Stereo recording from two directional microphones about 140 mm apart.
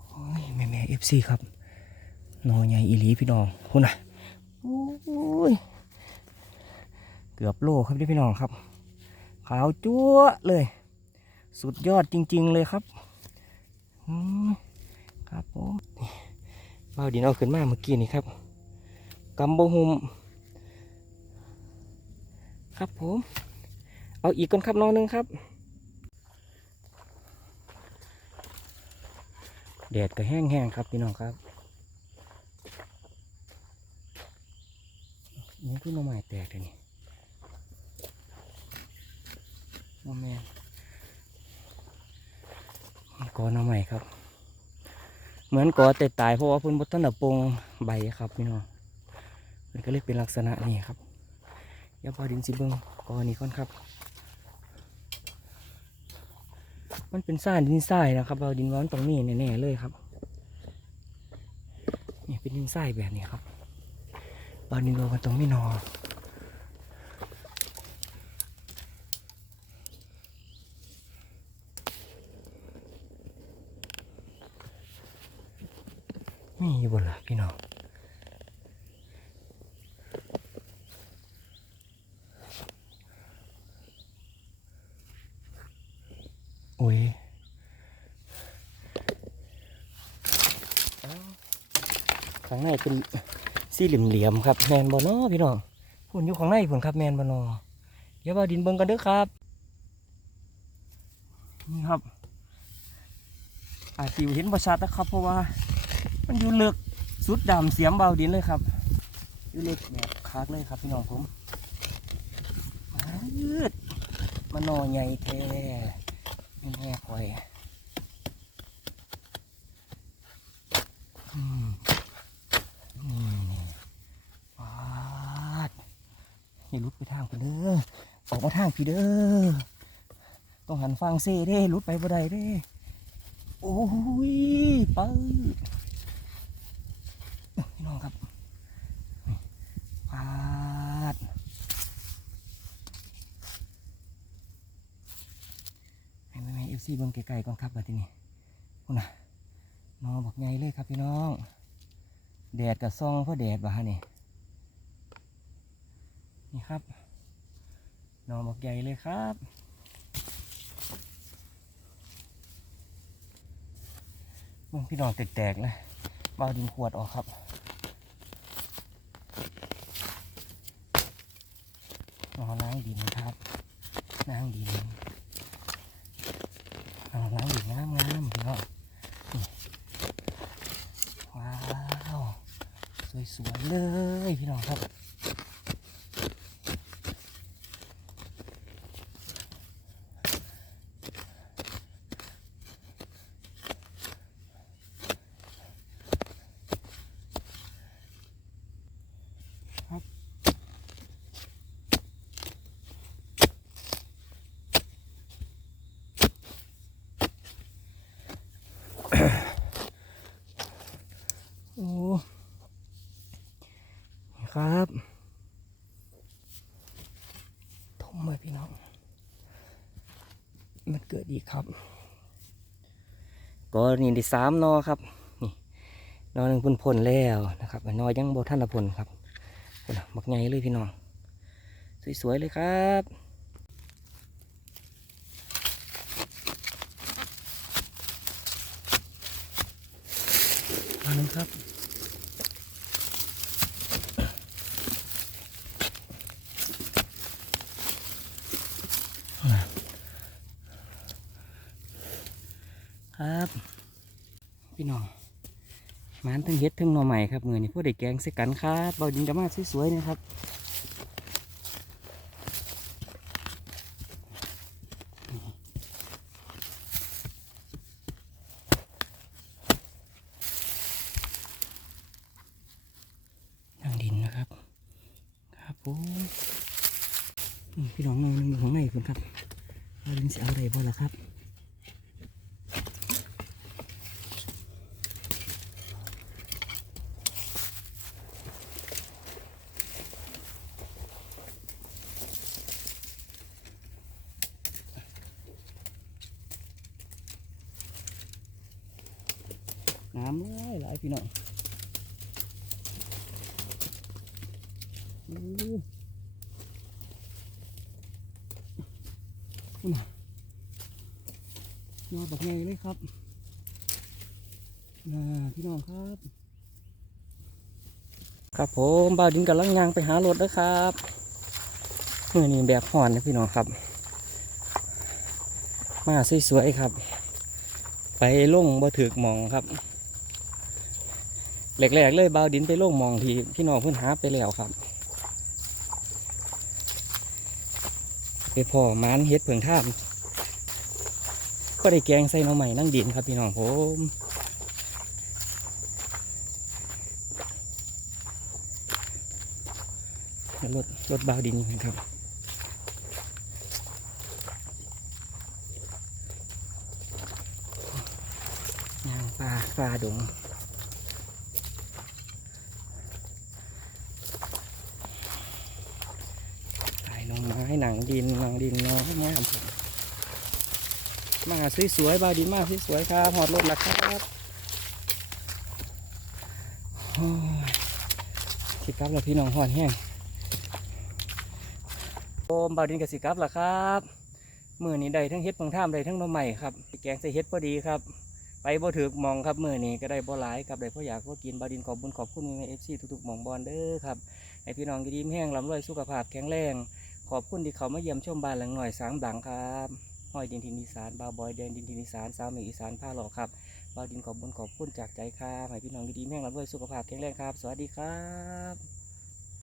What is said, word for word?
แม่แม่เอฟซีครับนอใหญ่อีหลีพี่น้องคุณน่ะโอ้ยเกือบโลครับพี่น้องครับขาวจั๊วเลยสุดยอดจริงๆเลยครับครับผมเบาดินเอาขึ้นมาเมื่อกี้นี่ครับกำบงหุมครับผมเอาอีกก่อนครับน้องนึงครับแดดก็แห้งๆครับพี่น้องครับนี่คือหน่อไม้แตกเลยนี่โอ้แม่กอหน่อไม้ครับเหมือนกอแต่ตายเพราะว่าเพิ่นบ่ทันได้ปงใบครับพี่น้องมันก็เลยเป็นลักษณะนี้ครับอย่าพอดินสิเบิ่งกอนี้ก่อนครับมันเป็นซ่านดินทรายนะครับเอาดินร้อนตรงนี้แน่ๆเลยครับนี่เป็นดินทรายแบบนี้ครับบานดินร้อนตรงไม่นอนี่อยู่บนหลักพี่น้องโอ้ยข้างในเป็นสี่เหลี่ยมๆครับแมนบอนอพี่น้องพุ่นอยู่ข้างในพุ่นครับแมนบอนอเดี๋ยวเอาดินเบิ่งกันเด้อครับนี่ครับอาจจะเห็นบ่ชัดนะครับเพราะว่ามันอยู่ลึกสุดดำเสียมเบาดินเลยครับอยู่ลึกแบบคักเลยครับพี่น้องผมมันนอใหญ่แท้แง่ๆคอยอืมอืมปาดอย่าลุดไปทางพี่เด้อออกมาทางพี่เด้อต้องหันฟังเซ่เด้ลุดไปบ่ได้เด้โอ้ยปื๊ดพี่น้องครับปาดเอฟซีเบิ้งไกลๆก่อนครับแบบนี้คุณน่ะนอบอกไงเลยครับพี่น้องแดดกับซองเพราะแดดวะฮะนี่นี่ครับนอบอกใหญ่เลยครับเบิ้งพี่น้องแตกๆเลยเบาดินขวดออกครับนอล้างดินครับล้างดินล้างดินงามงามพี่น้องว้าวสวยๆเลยพี่น้องครับโอ้ครับทุ่มเลยพี่น้อง มันเกิดอีกครับก็นี่ได้สามนอครับนี่นอหนึ่งพ่นพ่นแล้วนะครับนอยังโบท่านละพ่นครับบักใหญ่เลยพี่น้องสวยๆเลยครับมาหนึ่งครับครับพี่น้องมันทั้งเฮ็ดทั้งหน่อใหม่ครับมือนี่พวกเด็กแกงใส่กันครับเบาดินจะมาสวยๆนะครับทางดินนะครับครับผมพี่น้องนอนของไหนคุณครับเบาดินจะเอาอะไรบ้างล่ะครับน้ำเลยหลายพี่น้องนี่นะนอนแบบไงเลยครับน่าพี่น้องครับครับผมบ่าวดินกำลังย่างไปหารถแล้วครับเมื่อนี้แบบห่อนนะพี่น้องครับมาสวยๆครับไปล่งบ่ถึกมองครับแหลกๆเลยบ่าวดินไปโล่งมองที่พี่น้องเพิ่นหาไปแล้วครับไปพ่อมันเฮ็ดเผิงท่ามก็ได้แกงใส่หน่อใหม่นั่งดินครับพี่น้องผมรถรถบ่าวดินครับยางปลาปลาดงไม้หนังดินหนังดินน้อยงามมาสวยๆบ่าวดินมาสวยๆครับหอดรถละครับสิครับแล้วพี่น้องหอดแห้งโอมบ่าวดินกับสิครับละครับมือนี้ได้ทั้งเฮ็ดเพิ่งท่ามได้ทั้งหน่อใหม่ครับแกงใส่เฮ็ดพอดีครับไปบ่ถึกมองครับมือนี้ก็ได้บ่หลายครับได้เพราะอยากว่ากินบ่าวดินขอบบุญขอบคุณในเอฟซีทุกๆมองบอลเด้อครับให้พี่น้องดีๆแห้งลำรวยสุขภาพแข็งแรงขอบคุณที่เขามาเยี่ยมชมบ้านหลังหน่อยสามหลังครับห้อยดินทินอีสานบ่าวบอยแดนดินทินอีสานสาวเมฆอีสานผ้าหล่อครับบ่าวดินขอบคุณขอบคุณจากใจครับให้พี่น้องดีๆแม่งรับด้วยสุขภาพแข็งแรงครับสวัสดีครับ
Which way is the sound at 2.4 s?
90° left.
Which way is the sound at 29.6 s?
15° right (ahead or behind).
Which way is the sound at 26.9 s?
15° right (ahead or behind).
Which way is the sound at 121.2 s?
30° left (ahead or behind).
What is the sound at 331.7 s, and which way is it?
Speech, 40° right (ahead or behind).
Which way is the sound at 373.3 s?
45° right (ahead or behind).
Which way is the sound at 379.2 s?
45° right (ahead or behind).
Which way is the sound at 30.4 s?
5° right (ahead or behind).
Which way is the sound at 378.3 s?
25° right (ahead or behind).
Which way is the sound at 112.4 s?
40° left (ahead or behind).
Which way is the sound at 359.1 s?
25° right (ahead or behind).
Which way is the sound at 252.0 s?
60° right (ahead or behind).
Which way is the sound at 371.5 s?
75° right (ahead or behind).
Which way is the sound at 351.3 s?
60° right (ahead or behind).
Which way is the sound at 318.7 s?
30° right (ahead or behind).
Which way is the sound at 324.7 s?
20° right (ahead or behind).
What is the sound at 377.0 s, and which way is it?
Roaring cats, 30° right (ahead or behind).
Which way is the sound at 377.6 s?
10° right (ahead or behind).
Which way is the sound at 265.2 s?
40° left (ahead or behind).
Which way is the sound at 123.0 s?
25° left (ahead or behind).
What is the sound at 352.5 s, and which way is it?
Walk, 20° right (ahead or behind).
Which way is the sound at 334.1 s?
35° right (ahead or behind).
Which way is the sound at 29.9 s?
10° left (ahead or behind).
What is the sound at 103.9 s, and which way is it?
Speech, 20° left (ahead or behind).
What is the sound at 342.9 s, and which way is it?
Speech, 50° right (ahead or behind).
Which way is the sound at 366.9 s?
65° right (ahead or behind).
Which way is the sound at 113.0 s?
20° left (ahead or behind).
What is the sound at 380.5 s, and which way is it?
Walk, 35° right (ahead or behind).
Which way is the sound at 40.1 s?
30° right (ahead or behind).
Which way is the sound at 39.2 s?
90° right.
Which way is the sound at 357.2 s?
30° right (ahead or behind).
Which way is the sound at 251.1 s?
35° right (ahead or behind).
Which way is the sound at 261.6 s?
35° right (ahead or behind).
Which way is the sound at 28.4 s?
15° right (ahead or behind).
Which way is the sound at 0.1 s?
45° left (ahead or behind).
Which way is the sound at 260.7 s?
35° right (ahead or behind).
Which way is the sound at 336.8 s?
30° right (ahead or behind).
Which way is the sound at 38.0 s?
45° right (ahead or behind).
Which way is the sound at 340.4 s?
25° right (ahead or behind).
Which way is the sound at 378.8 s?
45° right (ahead or behind).